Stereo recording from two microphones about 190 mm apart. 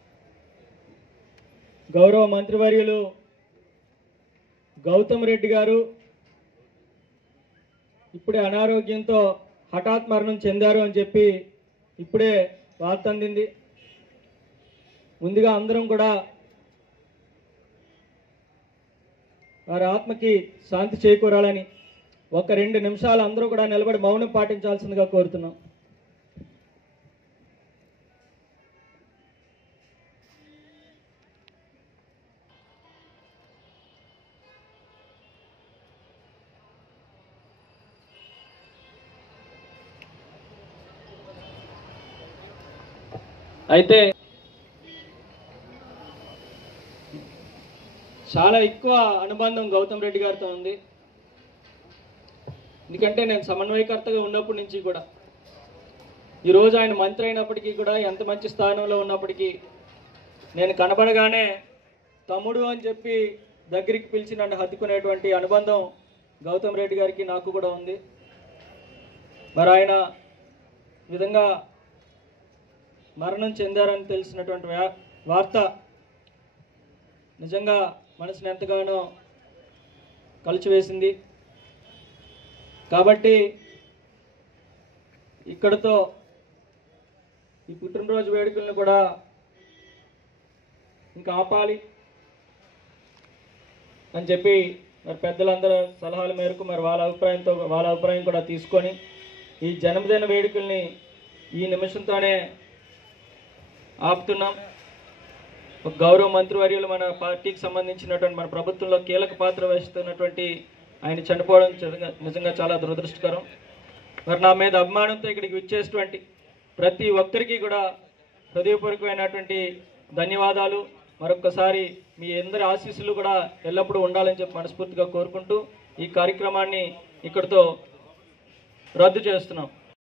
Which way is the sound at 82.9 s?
50° right (ahead or behind).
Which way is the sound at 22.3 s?
55° right (ahead or behind).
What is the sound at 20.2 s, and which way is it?
Speech, 50° right (ahead or behind).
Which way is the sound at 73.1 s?
45° right (ahead or behind).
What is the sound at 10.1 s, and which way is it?
Speech, 50° right (ahead or behind).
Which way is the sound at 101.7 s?
30° right (ahead or behind).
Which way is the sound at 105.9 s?
40° right (ahead or behind).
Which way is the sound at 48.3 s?
35° right (ahead or behind).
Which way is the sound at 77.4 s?
45° right (ahead or behind).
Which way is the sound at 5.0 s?
45° right (ahead or behind).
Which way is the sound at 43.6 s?
25° left (ahead or behind).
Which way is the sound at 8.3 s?
30° right (ahead or behind).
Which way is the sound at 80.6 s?
45° right (ahead or behind).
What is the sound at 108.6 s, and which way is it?
A man's voice, 40° right (ahead or behind).